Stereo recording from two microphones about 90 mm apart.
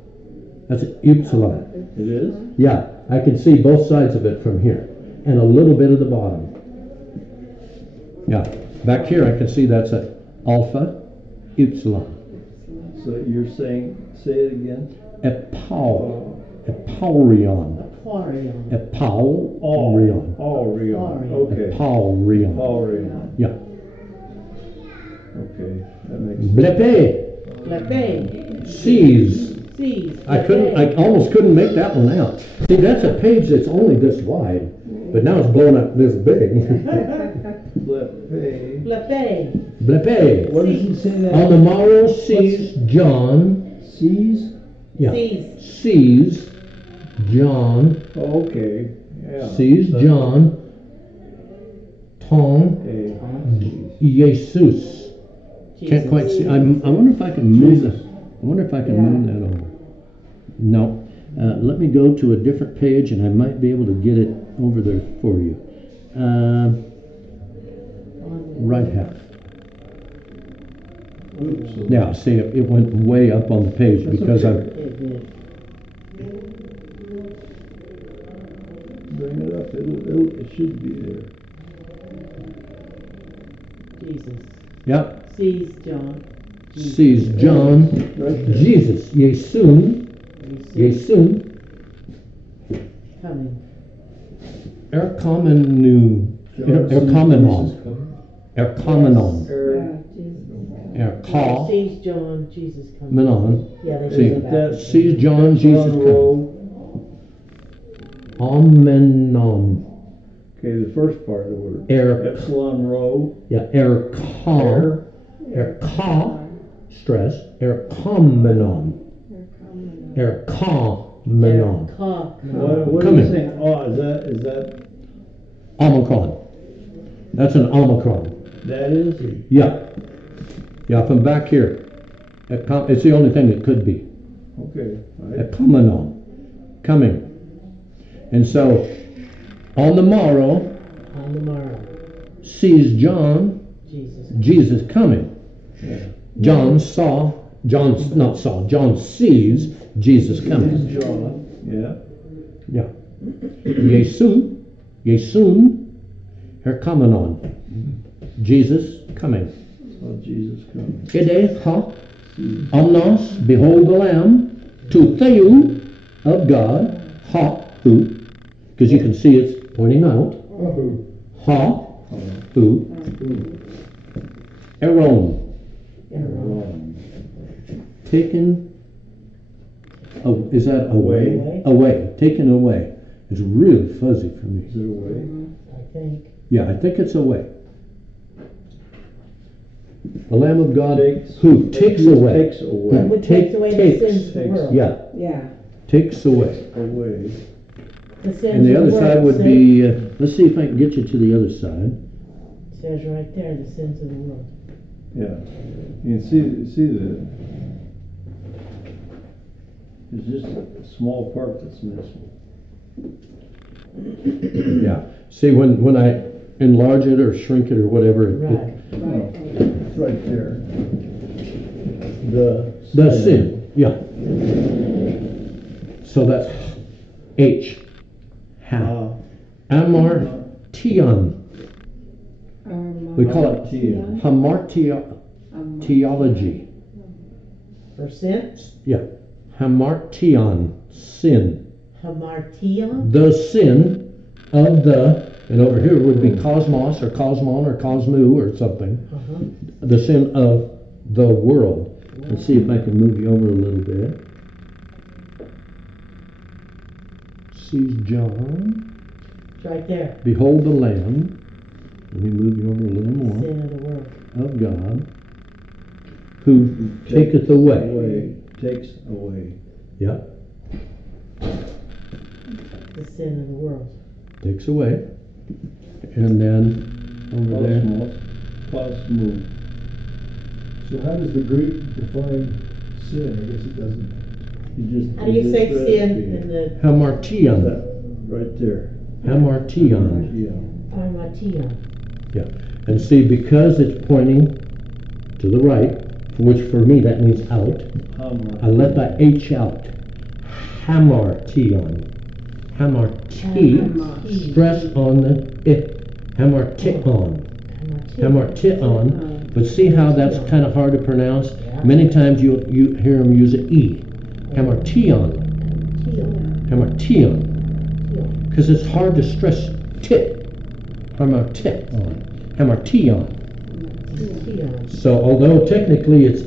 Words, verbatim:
That's Upsilon. It is? Yeah, I can see both sides of it from here, and a little bit of the bottom. Yeah, back here I can see that's a Alpha Upsilon. So you're saying, say it again? Epau. Epaurion. Epaurion. Epaurion. Epaurion. Okay. Epaurion. Epaurion. Yeah. Okay, that makes sense. Blepe. Blepe. Seas. Seas. I couldn't. I almost couldn't make that one out. See, that's a page that's only this wide, but now it's blown up this big. Blepe. Blepe. Blepe. What does he say that? On the morrow sees John. Sees. Yeah. Sees. Sees John. Oh, okay. Yeah. Sees John. Tong. Jesus. Can't quite see. I'm, I wonder if I can move that. I wonder if I can yeah. move that over. No. Uh, let me go to a different page, and I might be able to get it over there for you. Uh, right half. Oops. Yeah. See, it, it went way up on the page That's because okay. I. Bring it up. It'll, it'll, it should be there. Jesus. Yeah. Sees John. Jesus. Sees John. Right there. Jesus. Yesun. Yesun. Coming. Erkomenon. Erkomenon. Erkomenon. Erka. Sees John. Jesus coming. Menon. Yeah, they See, that sees John. Jesus coming. Amenon. Okay, the first part of the word. Er, Epsilon rho. Yeah, erka. Erka. Stress. Erkomenon. Erkomenon. What, what are you saying? Oh, is that, is that? Omicron. That's an Omicron. That is? Yeah. Yeah, from back here. It's the only thing it could be. Okay. Right. Erkomenon. Coming. And so, on the morrow, on the morrow, sees John, Jesus, Jesus coming. Yeah. John saw, John not saw, John sees Jesus coming. John, yeah, yeah. Yesu, Yesun, Erkomenon, Jesus coming. Oh, Jesus coming. Ede ha, omnos, behold the Lamb, to theou of God, ha who. Because you can see it's pointing out. Ha, who? Aaron. Taken Oh, is that away? Away. Away. Taken away. It's really fuzzy for me. Is it away? I think. Yeah, I think it's away. The Lamb of God takes, who takes away. Takes away. Who takes, takes away takes, the sins of the world. Yeah. Yeah. Takes away. Away. The sins and the other the side would be, uh, let's see if I can get you to the other side. It says right there, the sins of the world. Yeah. You can see, see the, there's just a small part that's missing. Yeah. See, when, when I enlarge it or shrink it or whatever, right, it, right. It's right there. The the sin. sin. Yeah. So that's H. Ha. Uh, Amartion. Um, we call it hamartiology. For sin? Yeah. Hamartion. Sin. Hamartion? The sin of the, and over here would be cosmos or cosmon or cosmu or something. Uh-huh. The sin of the world. Let's see if I can move you over a little bit. Sees John. It's right there. Behold the Lamb. Let me move you over a little more. Sin of the world. Of God. Who, who taketh away. away. Takes away. Yeah. The sin of the world. Takes away. And then over there. Cosmos. So how does the Greek define sin? I guess it doesn't. You just, how do you, you say sin in the... Hamartion. Right there. Hamartion. Hamartion. Yeah. And see, because it's pointing to the right, which for me that means out, Hamar. I let that H out. Hamartion. Hamarti. Stress on the it. Hamartion. Hamartion. But see how that's kind of hard to pronounce? Many times you you hear them use an E. Hamartion. Hamartion. Because it's hard to stress tit. Hamartion. Hamartion. So although technically it's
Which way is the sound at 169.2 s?
20° left (ahead or behind).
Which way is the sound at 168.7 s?
Centre (ahead or behind).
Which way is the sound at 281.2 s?
5° left (ahead or behind).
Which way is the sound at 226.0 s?
10° left (ahead or behind).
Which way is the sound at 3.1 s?
25° left (ahead or behind).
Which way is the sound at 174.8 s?
15° right (ahead or behind).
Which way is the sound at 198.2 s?
20° right (ahead or behind).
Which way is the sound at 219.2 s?
5° left (ahead or behind).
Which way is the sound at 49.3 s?
15° left (ahead or behind).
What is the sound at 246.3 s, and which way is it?
Speech, 10° right (ahead or behind).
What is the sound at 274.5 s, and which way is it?
A man's voice, 15° right (ahead or behind).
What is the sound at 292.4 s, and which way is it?
A man's voice, 5° left (ahead or behind).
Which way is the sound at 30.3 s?
5° right (ahead or behind).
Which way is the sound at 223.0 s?
20° left (ahead or behind).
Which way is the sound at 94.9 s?
Centre (ahead or behind).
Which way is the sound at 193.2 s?
20° left (ahead or behind).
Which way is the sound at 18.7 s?
20° right (ahead or behind).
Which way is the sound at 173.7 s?
Centre (ahead or behind).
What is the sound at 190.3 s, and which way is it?
A man's voice, 20° right (ahead or behind).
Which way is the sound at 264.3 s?
15° right (ahead or behind).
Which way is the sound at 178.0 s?
30° right (ahead or behind).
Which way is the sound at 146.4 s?
5° right (ahead or behind).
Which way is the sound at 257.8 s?
15° right (ahead or behind).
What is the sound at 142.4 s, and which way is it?
A man's voice, 15° right (ahead or behind).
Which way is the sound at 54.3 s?
10° left (ahead or behind).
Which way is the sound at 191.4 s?
10° left (ahead or behind).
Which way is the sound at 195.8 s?
5° left (ahead or behind).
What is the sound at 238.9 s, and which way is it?
A man's voice, 15° right (ahead or behind).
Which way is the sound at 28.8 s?
20° left (ahead or behind).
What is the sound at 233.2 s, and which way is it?
Speech, 15° right (ahead or behind).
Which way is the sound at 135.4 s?
15° right (ahead or behind).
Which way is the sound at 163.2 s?
10° left (ahead or behind).